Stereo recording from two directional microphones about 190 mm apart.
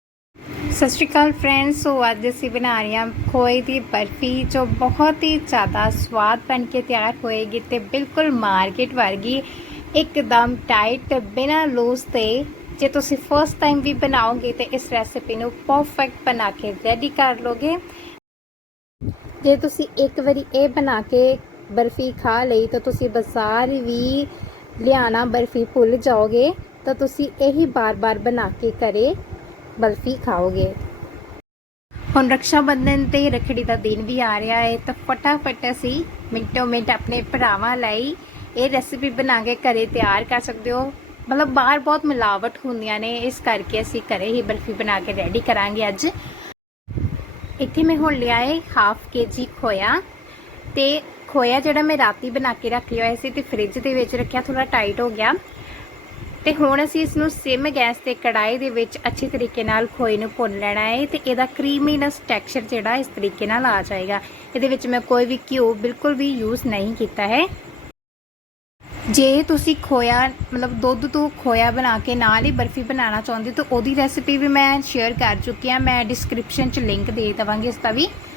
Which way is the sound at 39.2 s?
10° left (ahead or behind).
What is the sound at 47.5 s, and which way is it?
A woman's voice, 10° left (ahead or behind).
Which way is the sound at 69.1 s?
15° left (ahead or behind).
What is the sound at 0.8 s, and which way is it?
A woman's voice, 10° left (ahead or behind).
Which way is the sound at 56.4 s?
Centre (ahead or behind).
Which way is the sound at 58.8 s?
5° left (ahead or behind).